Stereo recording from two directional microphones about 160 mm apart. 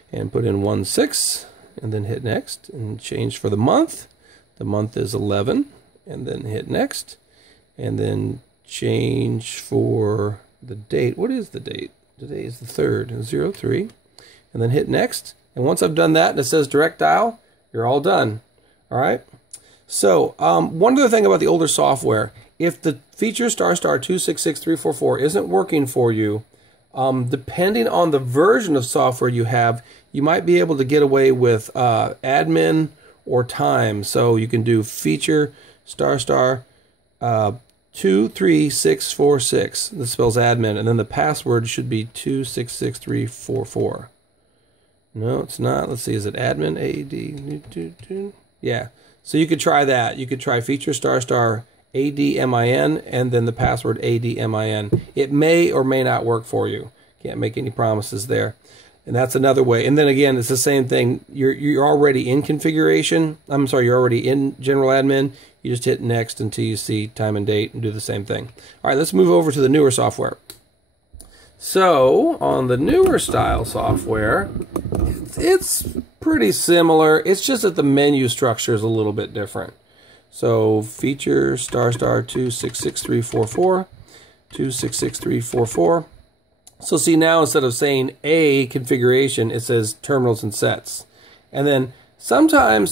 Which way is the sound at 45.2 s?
50° right (ahead or behind).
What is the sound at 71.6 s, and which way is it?
Speech, 5° right (ahead or behind).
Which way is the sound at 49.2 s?
45° right (ahead or behind).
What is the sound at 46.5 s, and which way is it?
Speech, 45° right (ahead or behind).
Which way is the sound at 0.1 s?
50° right (ahead or behind).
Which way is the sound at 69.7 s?
45° right (ahead or behind).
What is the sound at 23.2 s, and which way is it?
Speech, 35° right (ahead or behind).